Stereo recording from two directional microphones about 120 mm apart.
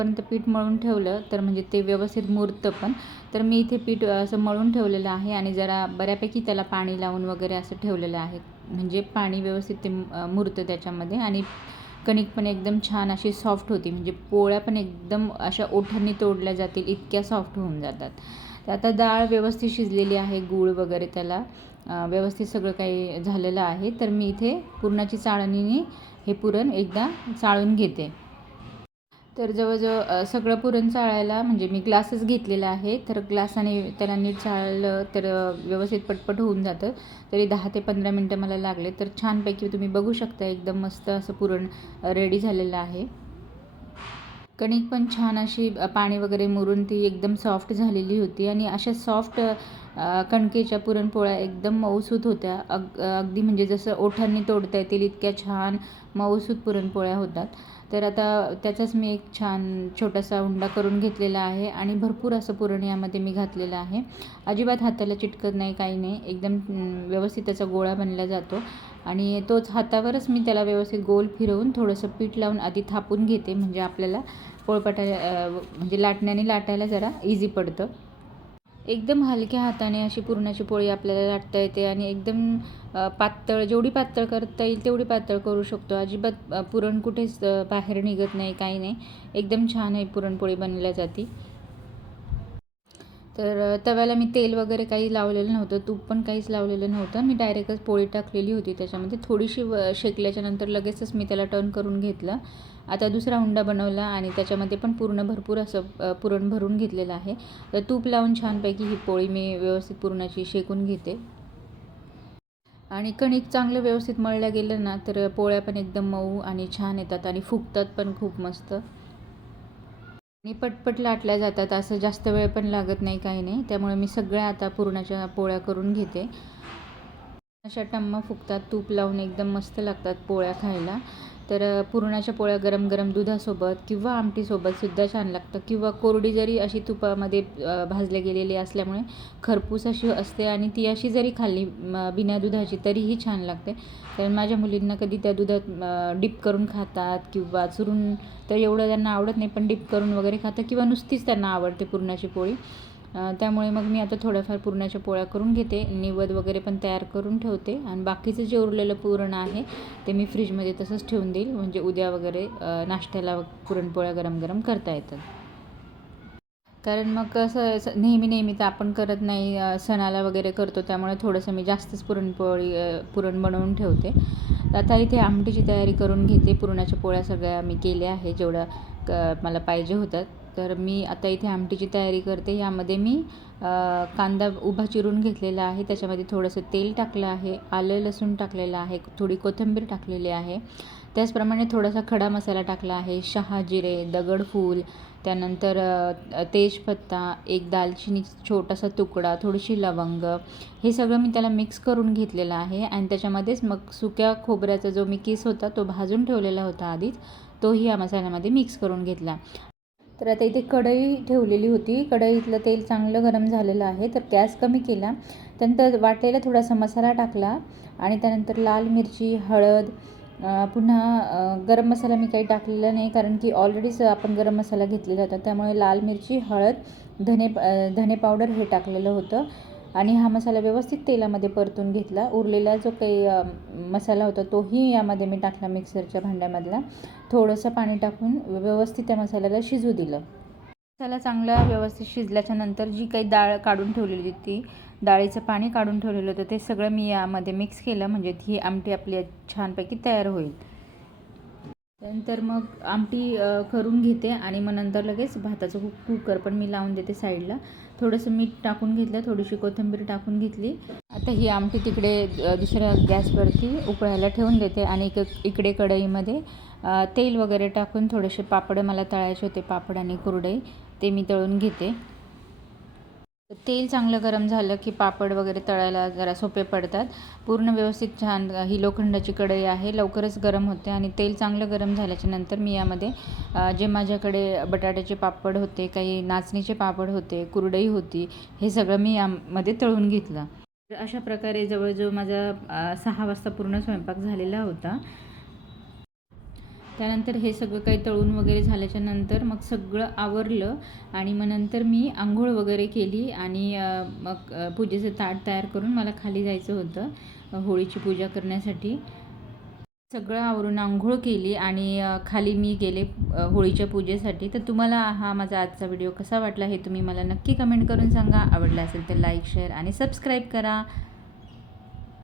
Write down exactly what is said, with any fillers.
पर्यंत पीठ मळून ठेवलं तर म्हणजे ते व्यवस्थित मुरतं पण. तर मी इथे पीठ असं मळून ठेवलेलं आहे आणि जरा बऱ्यापैकी त्याला पाणी लावून वगैरे असं ठेवलेलं आहे, म्हणजे पाणी व्यवस्थित ते मुरतं त्याच्यामध्ये आणि कणिक पण एकदम छान अशी सॉफ्ट होती, म्हणजे पोळ्या पण एकदम अशा ओठांनी तोडल्या जातील इतक्या सॉफ्ट होऊन जातात. तर आता डाळ व्यवस्थित शिजलेली आहे, गूळ वगैरे त्याला व्यवस्थित सगळं काही झालेलं आहे. तर मी इथे पुरणाची चाळणीने हे पुरण एकदा चाळून घेते. तर जवळजवळ सगळं पुरण चाळायला म्हणजे मी ग्लासच घेतलेला आहे, तर ग्लासाने त्याला नीट चाळलं तर व्यवस्थित पटपट होऊन जातं. तरी दहा ते पंधरा मिनटं मला लागले. तर छानपैकी तुम्ही बघू शकता एकदम मस्त असं पुरण रेडी झालेलं आहे. कणिक पण छान अशी पाणी वगैरे मुरून ती एकदम सॉफ्ट झालेली होती आणि अशा सॉफ्ट कणकेच्या पुरणपोळ्या एकदम मऊसूत होत्या. अग अगदी म्हणजे जसं ओठांनी तोडता येतील इतक्या छान मऊसूत पुरणपोळ्या होतात. तर आता त्याचाच मी एक छान छोटासा उंडा करून घेतलेला आहे आणि भरपूर असं पुरण यामध्ये मी घातलेलं आहे. अजिबात हाताला चिटकत नाही, काही नाही, एकदम व्यवस्थित त्याचा गोळा बनला जातो आणि तोच हातावरच मी त्याला व्यवस्थित गोल फिरवून थोडंसं पीठ लावून आधी थापून घेते, म्हणजे आपल्याला पोळपाटाला म्हणजे लाटण्याने लाटायला जरा इझी पडतं. एकदम हलक्या हाताने अशी पुरणाची पोळी आपल्याला लाटता येते आणि एकदम पातळ, जेवढी पातळ करता येईल तेवढी पातळ करू शकतो. अजिबात पुरण कुठेच बाहेर निघत नाही, काही नाही, एकदम छान आहे पुरणपोळी बनवल्या जाते. तर तव्याला मी तेल वगैरे काही लावलेलं नव्हतं, तूप पण काहीच लावलेलं नव्हतं. मी डायरेक्टच पोळी टाकलेली होती त्याच्यामध्ये, थोडीशी शेकल्याच्या नंतर लगेचच मी त्याला टर्न करून घेतलं. आता दुसरा उंडा बनवला आणि त्याच्यामध्ये पण पूर्ण भरपूर असं पुरण भरून घेतलेलं आहे. तर तूप लावून छानपैकी ही पोळी मी व्यवस्थित पुरणाची शेकून घेते आणि कणिक चांगलं व्यवस्थित मळल्या गेलं ना तर पोळ्या पण एकदम मऊ आणि छान येतात आणि फुगतात पण खूप मस्त आणि पटपट लाटल्या जातात. असं जास्त वेळ पण लागत नाही, काही नाही. त्यामुळे मी सगळ्या आता पुरणाच्या पोळ्या करून घेते. अशा टम्मा फुगतात, तूप लावून एकदम मस्त लागतात पोळ्या खायला. तर पुरणाच्या पोळ्या गरम गरम दुधासोबत किंवा आमटीसोबतसुद्धा छान लागतं, किंवा कोरडी जरी अशी तुपामध्ये भाजल्या गेलेली असल्यामुळे खरपूस अशी असते आणि ती अशी जरी खाल्ली बिना दुधाची तरीही छान लागते. कारण माझ्या मुलींना कधी त्या दुधात डिप करून खातात किंवा चुरून, तर एवढं त्यांना आवडत नाही, पण डिप करून वगैरे खातात किंवा नुसतीच त्यांना आवडते पुरणाची पोळी. त्यामुळे मग मी आता थोड्याफार पुरणाच्या पोळ्या करून घेते, निवद वगैरे पण तयार करून ठेवते आणि बाकीचं जे उरलेलं पुरण आहे ते मी फ्रीजमध्ये तसंच ठेवून देईल, म्हणजे उद्या वगैरे नाश्त्याला पुरणपोळ्या गरम गरम करता येतात. कारण मग कसं नेहमी नेहमी तर आपण करत नाही, सणाला वगैरे करतो, त्यामुळे थोडंसं मी जास्तच पुरणपोळी पुरण बनवून ठेवते. आता इथे आमटीची तयारी करून घेते. पुरणाच्या पोळ्या सगळ्या मी केल्या आहे जेवढ्या क मला पाहिजे होत्या. तर मी आता इथे आमटीची तयारी करते. यामध्ये मी कांदा उभा चिरून घेतलेला आहे, त्याच्यामध्ये थोडंसं तेल टाकलं आहे, आलं लसूण टाकलेलं आहे, थोडी कोथिंबीर टाकलेली आहे, त्याचप्रमाणे थोडासा खडा मसाला टाकला आहे, शहा जिरे, दगडफूल, त्यानंतर तेजपत्ता, एक दालचिनी छोटासा तुकडा, थोडीशी लवंग, हे सगळं मी त्याला मिक्स करून घेतलेलं आहे. आणि त्याच्यामध्येच मग सुक्या खोबऱ्याचा जो मी किस होता तो भाजून ठेवलेला होता आधीच, तोही या मसाल्यामध्ये मिक्स करून घेतला. तर आता इथे कढई ठेवलेली होती, कढईतलं तेल चांगलं गरम झालेलं आहे, तर गॅस कमी केला. त्यानंतर वाटलेला थोडासा मसाला टाकला आणि त्यानंतर लाल मिरची, हळद, पुन्हा गरम मसाला मी काही टाकलेला नाही, कारण की ऑलरेडीच आपण गरम मसाला घेतलेला होता, त्यामुळे लाल मिरची, हळद, धने धने पावडर हे टाकलेलं होतं. आणि हा मसाला व्यवस्थित तेलामध्ये परतून घेतला. उरलेला जो काही मसाला होता तोही यामध्ये मी टाकला मिक्सरच्या भांड्यामधला. थोडंसं पाणी टाकून व्यवस्थित त्या मसाल्याला शिजू दिलं. मसाला चांगला व्यवस्थित शिजल्याच्या नंतर जी काही डाळ काढून ठेवलेली होती, डाळीचं पाणी काढून ठेवलेलं होतं, ते सगळं मी यामध्ये मिक्स केलं, म्हणजे ही आमटी आपली छानपैकी तयार होईल. त्यानंतर मग आमटी करून घेते आणि मग नंतर लगेच भाताचं कुकर पण मी लावून देते साईडला. थोडंसं मीठ टाकून घेतलं, थोडीशी कोथिंबीर टाकून घेतली. आता ही आमटी तिकडे दुसऱ्या गॅसवरती उकळायला ठेवून देते आणि इक इकडे कढईमध्ये तेल वगैरे टाकून थोडेसे पापड मला तळायचे होते, पापड आणि कुरडई, ते मी तळून घेते. तेल चांगलं गरम झालं की पापड वगैरे तळायला जरा सोपे पडतात. पूर्ण व्यवस्थित छान ही लोखंडाची कढई आहे, लवकरच गरम होते. आणि तेल चांगलं गरम झाल्याच्या नंतर मी यामध्ये जे माझ्याकडे बटाट्याचे पापड होते, काही नाचणीचे पापड होते, कुरडई होती, हे सगळं मी यामध्ये तळून घेतलं. अशा प्रकारे जवळजवळ माझा सहा वाजता पूर्ण स्वयंपाक झालेला होता. त्यानंतर हे सगळं काही तळून वगैरे झाल्याच्या नंतर मग सगळं आवरलं आणि मग नंतर मी आंघोळ वगैरे केली आणि मग पूजेचं ताट तयार करून मला खाली जायचं होतं होळीची पूजा करण्यासाठी. सगळं आवरून आंघोळ केली आणि खाली मी गेले होळीच्या पूजेसाठी. तर तुम्हाला हा माझा आजचा व्हिडिओ कसा वाटला हे तुम्ही मला नक्की कमेंट करून सांगा. आवडला असेल तर लाईक, शेअर आणि सबस्क्राईब करा.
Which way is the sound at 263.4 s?
30° right (ahead or behind).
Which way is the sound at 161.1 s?
40° right (ahead or behind).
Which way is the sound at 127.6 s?
35° right (ahead or behind).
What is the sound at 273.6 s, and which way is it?
A woman's voice, 30° right (ahead or behind).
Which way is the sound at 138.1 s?
40° right (ahead or behind).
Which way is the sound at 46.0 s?
30° right (ahead or behind).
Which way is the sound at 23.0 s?
30° right (ahead or behind).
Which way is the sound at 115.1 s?
35° right (ahead or behind).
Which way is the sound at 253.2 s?
25° right (ahead or behind).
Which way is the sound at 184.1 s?
40° right (ahead or behind).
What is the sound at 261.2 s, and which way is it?
Speech, 45° right (ahead or behind).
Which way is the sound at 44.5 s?
30° right (ahead or behind).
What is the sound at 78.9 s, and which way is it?
A woman's voice, 35° right (ahead or behind).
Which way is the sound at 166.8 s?
35° right (ahead or behind).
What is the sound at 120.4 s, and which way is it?
Speech, 35° right (ahead or behind).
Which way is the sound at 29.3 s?
30° right (ahead or behind).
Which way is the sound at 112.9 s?
35° right (ahead or behind).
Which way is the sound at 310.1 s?
35° right (ahead or behind).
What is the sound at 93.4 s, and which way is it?
A woman's voice, 35° right (ahead or behind).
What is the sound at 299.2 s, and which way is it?
Speech, 30° right (ahead or behind).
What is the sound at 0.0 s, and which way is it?
A woman's voice, 30° right (ahead or behind).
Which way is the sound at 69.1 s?
35° right (ahead or behind).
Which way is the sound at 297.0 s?
30° right (ahead or behind).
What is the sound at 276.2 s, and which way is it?
A woman's voice, 25° right (ahead or behind).